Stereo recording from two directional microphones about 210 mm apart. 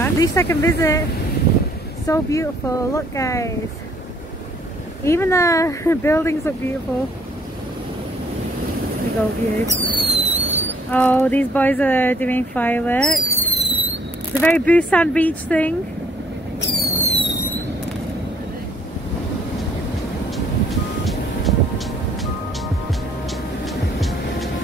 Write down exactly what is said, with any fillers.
At least I can visit. So beautiful. Look guys. Even the buildings look beautiful. Let me go view. Oh, these boys are doing fireworks. It's a very Busan beach thing.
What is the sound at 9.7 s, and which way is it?
Fireworks, 25° right (ahead or behind).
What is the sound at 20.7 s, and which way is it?
Vehicle, centre (ahead or behind).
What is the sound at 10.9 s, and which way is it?
Speech, 5° left (ahead or behind).